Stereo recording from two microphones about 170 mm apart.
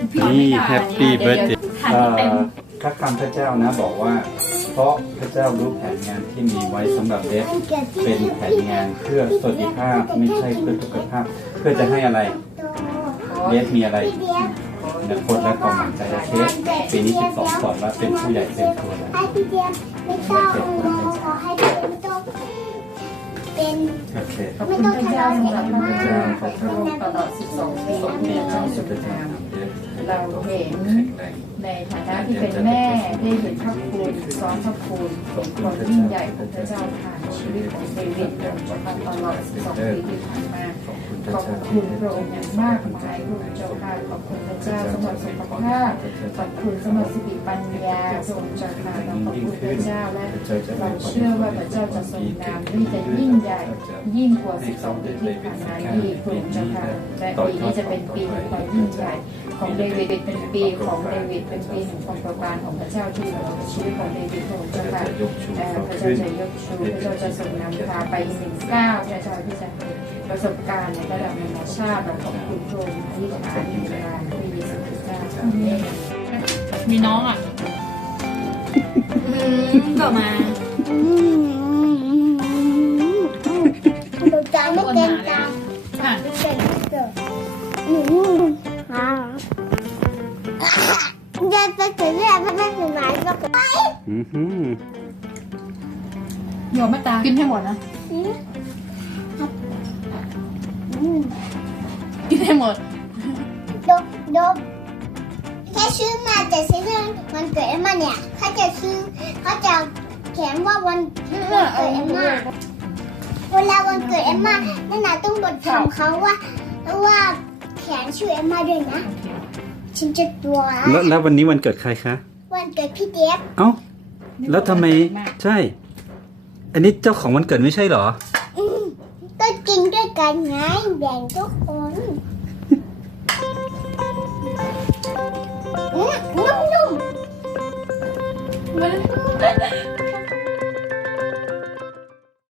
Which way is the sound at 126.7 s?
10° right (ahead or behind).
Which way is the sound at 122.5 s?
25° left (ahead or behind).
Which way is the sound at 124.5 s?
15° right (ahead or behind).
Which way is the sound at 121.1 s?
20° right (ahead or behind).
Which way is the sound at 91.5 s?
20° left (ahead or behind).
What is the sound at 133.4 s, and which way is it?
Music, centre (ahead or behind).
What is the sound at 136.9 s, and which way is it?
Music, centre (ahead or behind).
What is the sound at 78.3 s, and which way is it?
Music, centre (ahead or behind).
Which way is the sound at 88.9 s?
15° left (ahead or behind).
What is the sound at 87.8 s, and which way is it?
Speech, centre (ahead or behind).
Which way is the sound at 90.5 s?
25° left (ahead or behind).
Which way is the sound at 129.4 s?
20° left (ahead or behind).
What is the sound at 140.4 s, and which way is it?
Music, centre (ahead or behind).